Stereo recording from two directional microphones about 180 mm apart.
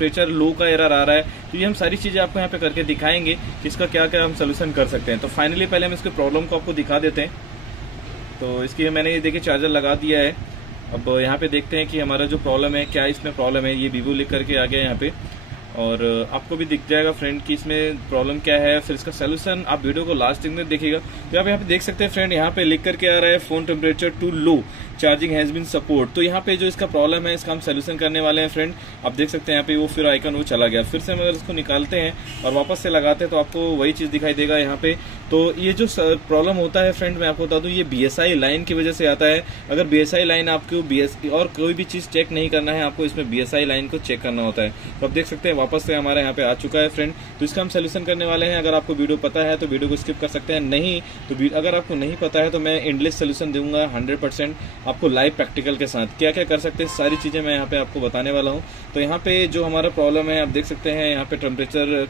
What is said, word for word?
Temperature low का error आ रहा है, तो ये हम सारी चीजें आपको यहाँ पे करके दिखाएंगे कि इसका क्या क्या हम सोल्यूशन कर सकते हैं। तो फाइनली पहले हम इसके प्रॉब्लम को आपको दिखा देते हैं। तो इसके मैंने ये देखिए चार्जर लगा दिया है। अब यहाँ पे देखते हैं कि हमारा जो प्रॉब्लम है क्या इसमें प्रॉब्लम है। ये वीवो लिख करके आ गया यहाँ पे और आपको भी दिख जाएगा फ्रेंड कि इसमें प्रॉब्लम क्या है, फिर इसका सोल्यूशन आप वीडियो को लास्ट में देखिएगा। तो आप यहाँ पे देख सकते हैं फ्रेंड, यहाँ पे लिख करके आ रहा है phone temperature to low, charging has been support. तो यहाँ पे जो इसका प्रॉब्लम है इसका हम सोल्यूशन करने वाले हैं फ्रेंड। आप देख सकते हैं यहाँ पे वो फिर आइकन वो चला गया। फिर से हम अगर इसको निकालते हैं और वापस से लगाते हैं तो आपको वही चीज दिखाई देगा यहाँ पे। तो ये जो प्रॉब्लम होता है फ्रेंड, मैं आपको बता दूं ये बी एस आई लाइन की वजह से आता है। अगर बी एस आई लाइन आपको बी एस और कोई भी चीज चेक नहीं करना है, आपको इसमें बी एस आई लाइन को चेक करना होता है। तो आप देख सकते हैं वापस से हमारे यहाँ पे आ चुका है फ्रेंड। तो इसका हम सोल्यूशन करने वाले हैं। अगर आपको वीडियो पता है तो वीडियो को स्किप कर सकते हैं, नहीं तो अगर आपको नहीं पता है तो मैं एंडलेस सोल्यूशन दूंगा हंड्रेड परसेंट आपको लाइव प्रैक्टिकल के साथ। क्या क्या कर सकते हैं सारी चीजें मैं यहाँ पे आपको बताने वाला हूँ। तो यहाँ पे जो हमारा प्रॉब्लम है आप देख सकते हैं यहाँ पे टेम्परेचर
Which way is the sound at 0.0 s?
60° right (ahead or behind).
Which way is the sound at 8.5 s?
50° right (ahead or behind).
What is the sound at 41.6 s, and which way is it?
Speech, 50° right (ahead or behind).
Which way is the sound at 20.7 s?
50° right (ahead or behind).